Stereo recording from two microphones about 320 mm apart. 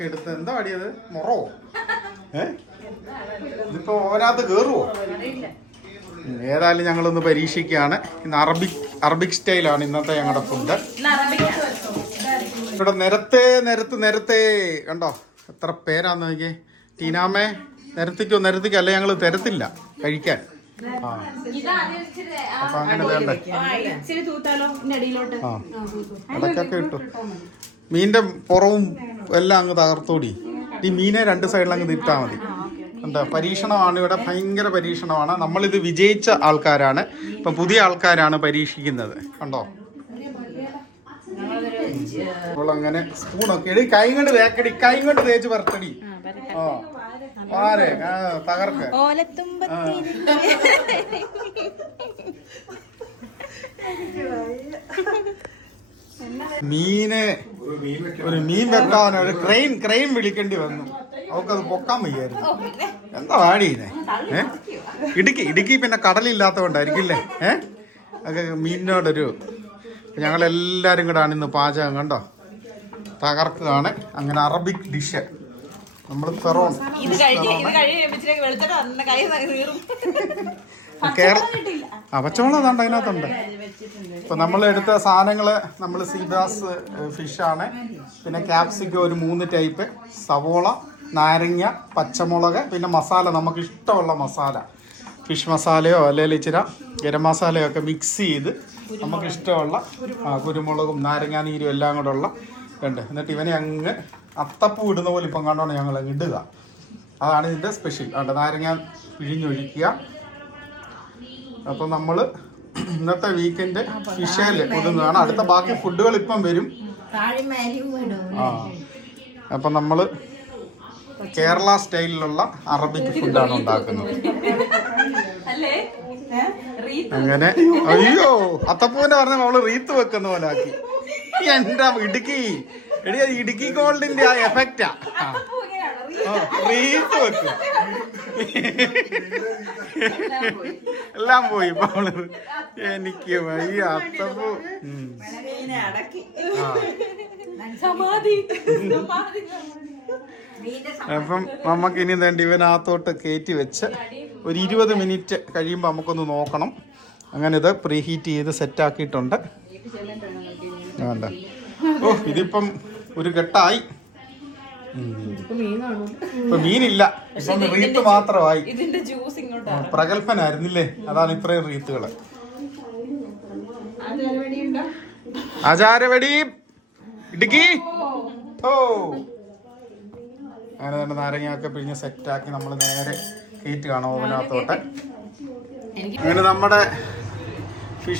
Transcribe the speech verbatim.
എടുത്ത് എന്താ അടിയത് മൊറോ ഏ ഇതിപ്പോ ഓനകത്ത് കേറുവോ? ഏതായാലും ഞങ്ങളൊന്ന് പരീക്ഷിക്കുകയാണ്. ഇന്ന് അറബിക് അറബിക് സ്റ്റൈലാണ് ഇന്നത്തെ ഞങ്ങളുടെ ഫുഡ്. ഇവിടെ നിരത്തേ നിരത്ത് നിരത്തേ കണ്ടോ എത്ര പേരാന്ന് നോക്കിയേ. ടീനാമ്മേ നിരത്തിക്കോ നിരത്തിക്കോ അല്ലെ ഞങ്ങൾ തരത്തില്ല കഴിക്കാൻ. ആ അപ്പൊ അങ്ങനെ വേണ്ടേ ആ ഇടയ്ക്കൊക്കെ ഇട്ടു. മീനിന്റെ പുറവും എല്ലാം അങ്ങ് തകർത്തോടി. ഈ മീനെ രണ്ട് സൈഡിൽ അങ്ങ് തിരിട്ടാൽ മതി. എന്താ പരീക്ഷണമാണ് ഇവിടെ, ഭയങ്കര പരീക്ഷണമാണ്. നമ്മളിത് വിജയിച്ച ആൾക്കാരാണ്, ഇപ്പം പുതിയ ആൾക്കാരാണ് പരീക്ഷിക്കുന്നത്. കണ്ടോ അങ്ങനെ സ്പൂണൊക്കെ എടി കൈ കൊണ്ട് തേക്കടി, കൈ കൊണ്ട് തേച്ച് വരട്ടടി. ആ ആരെ തകർക്ക മീന് ഒരു മീൻ വെക്കാൻ ഒരു ക്രെയിൻ ക്രെയിൻ വിളിക്കേണ്ടി വന്നു. അവക്കത് പൊക്കാൻ വയ്യായിരുന്നു. എന്താ വാടിയെ ഏ ഇടുക്കി ഇടുക്കി പിന്നെ കടലില്ലാത്തതുകൊണ്ടായിരിക്കില്ലേ ഏഹ് ഒക്കെ മീനിനോടൊരു. ഞങ്ങളെല്ലാവരും കൂടെയാണ് ഇന്ന് പാചകം. കണ്ടോ തകർക്കുകയാണ്. അങ്ങനെ അറബിക് ഡിഷ് നമ്മൾ ഫെറോൺ കേരള ആ പച്ചമുളക് അതാണ്ട് അതിനകത്തുണ്ട്. ഇപ്പൊ നമ്മൾ എടുത്ത സാധനങ്ങള് നമ്മൾ സീബ്രാസ് ഫിഷാണ്, പിന്നെ ക്യാപ്സിക്കം ഒരു മൂന്ന് ടൈപ്പ്, സവോള, നാരങ്ങ, പച്ചമുളക്, പിന്നെ മസാല നമുക്ക് ഇഷ്ടമുള്ള മസാല, ഫിഷ് മസാലയോ അല്ലെങ്കിൽ ഇച്ചിരി ഗരം മസാലയോ ഒക്കെ മിക്സ് ചെയ്ത് നമുക്ക് ഇഷ്ടമുള്ള കുരുമുളകും നാരങ്ങ നീരും എല്ലാം കൂടെ ഉള്ള ഉണ്ട്. എന്നിട്ട് ഇവനെ അങ്ങ് അത്തപ്പൂ ഇടുന്ന പോലെ ഇപ്പം കണ്ടോണ്ട് ഞങ്ങൾ അങ്ങ് ഇടുക. അതാണ് ഇതിൻ്റെ സ്പെഷ്യൽ. ഉണ്ട് നാരങ്ങ പിഴിഞ്ഞൊഴിക്കുക. അപ്പം നമ്മൾ ഇന്നത്തെ വീക്കെൻഡ് ഫിഷേൽ ഒതുങ്ങുകയാണ്. അടുത്ത ബാക്കി ഫുഡുകൾ ഇപ്പം വരും. ആ അപ്പം നമ്മൾ കേരള സ്റ്റൈലിലുള്ള അറബിക് ഫുഡാണ് ഉണ്ടാക്കുന്നത്. അങ്ങനെ അയ്യോ അത്തപ്പൂവിനെ പറഞ്ഞ അവള് റീത്ത് വെക്കുന്ന പോലെ ആക്കി. എന്താ ഇടുക്കി എടി ഇടുക്കി ഗോൾഡിന്റെ ആ എഫക്റ്റാ. റീത്ത് വെക്കും എല്ലാം പോയി ഇപ്പൊ അവള്. എനിക്ക് വയ്യ അത്തപ്പൂ. അപ്പം നമുക്കിനി വേണ്ടി ഇവനകത്തോട്ട് കയറ്റി വെച്ച് ഒരു ഇരുപത് മിനിറ്റ് കഴിയുമ്പോൾ നമുക്കൊന്ന് നോക്കണം. അങ്ങനെ ഇത് പ്രീ ഹീറ്റ് ചെയ്ത് സെറ്റാക്കിയിട്ടുണ്ട്. വേണ്ട ഓ ഇതിപ്പം ഒരു കെട്ടായി. ഇപ്പൊ മീനില്ല, ഇപ്പം റീത്ത് മാത്രമായി. പ്രഗത്ഭനായിരുന്നില്ലേ, അതാണ് ഇത്രയും റീത്തുകള്. ആചാരവടി ഇടുക്കി ഓ അങ്ങനെ തന്നെ നാരങ്ങയൊക്കെ പിഴിഞ്ഞ് സെറ്റാക്കി നമ്മൾ നേരെ കയറ്റി കാണാം ഓവനകത്തോട്ടെ. അങ്ങനെ നമ്മുടെ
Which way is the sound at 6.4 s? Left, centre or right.
Centre.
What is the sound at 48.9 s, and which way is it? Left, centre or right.
Speech, left.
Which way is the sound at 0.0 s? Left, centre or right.
Centre.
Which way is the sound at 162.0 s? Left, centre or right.
Centre.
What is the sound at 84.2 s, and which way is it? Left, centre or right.
Speech, centre.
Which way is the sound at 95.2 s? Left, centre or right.
Centre.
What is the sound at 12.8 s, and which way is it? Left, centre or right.
Speech, centre.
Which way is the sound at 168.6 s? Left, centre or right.
Left.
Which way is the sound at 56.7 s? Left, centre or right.
Centre.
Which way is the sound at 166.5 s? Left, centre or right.
Centre.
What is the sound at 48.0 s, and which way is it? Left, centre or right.
A man's voice, centre.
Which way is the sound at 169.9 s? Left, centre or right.
Centre.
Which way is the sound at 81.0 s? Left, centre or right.
Centre.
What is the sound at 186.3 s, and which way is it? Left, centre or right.
A man's voice, centre.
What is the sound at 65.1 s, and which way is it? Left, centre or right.
A man's voice, centre.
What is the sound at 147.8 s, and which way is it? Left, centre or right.
A woman's voice, centre.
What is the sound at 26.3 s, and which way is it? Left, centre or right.
A man's voice, centre.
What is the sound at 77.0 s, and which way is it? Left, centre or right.
A woman's voice, left.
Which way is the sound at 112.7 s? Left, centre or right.
Centre.